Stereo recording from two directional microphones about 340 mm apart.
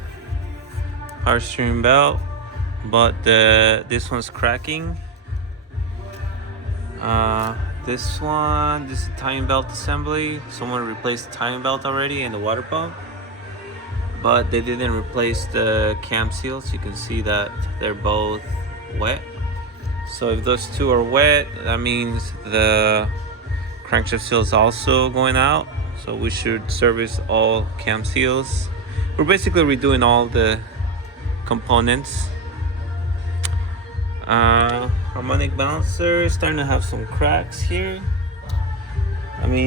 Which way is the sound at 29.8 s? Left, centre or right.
Right.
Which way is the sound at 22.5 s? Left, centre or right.
Right.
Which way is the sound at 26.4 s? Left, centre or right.
Right.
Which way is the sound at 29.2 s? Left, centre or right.
Right.